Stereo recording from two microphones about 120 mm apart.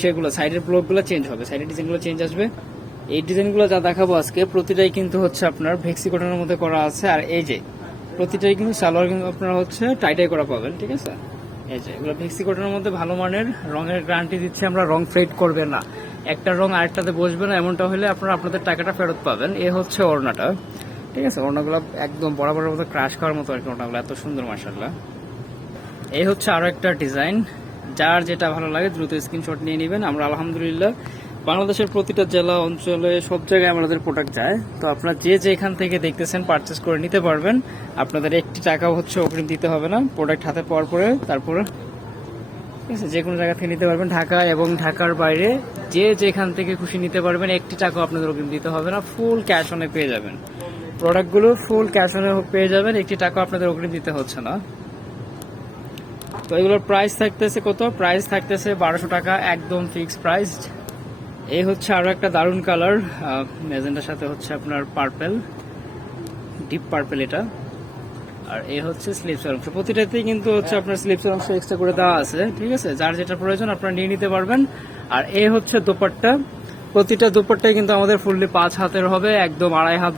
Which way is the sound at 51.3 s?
20° right (ahead or behind).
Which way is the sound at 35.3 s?
Centre (ahead or behind).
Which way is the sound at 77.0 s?
35° right (ahead or behind).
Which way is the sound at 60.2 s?
5° right (ahead or behind).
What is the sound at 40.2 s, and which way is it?
Speech, 5° right (ahead or behind).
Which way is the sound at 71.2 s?
30° right (ahead or behind).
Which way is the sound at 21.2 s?
20° right (ahead or behind).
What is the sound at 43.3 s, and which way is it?
A man's voice, 15° right (ahead or behind).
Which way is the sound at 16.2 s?
10° right (ahead or behind).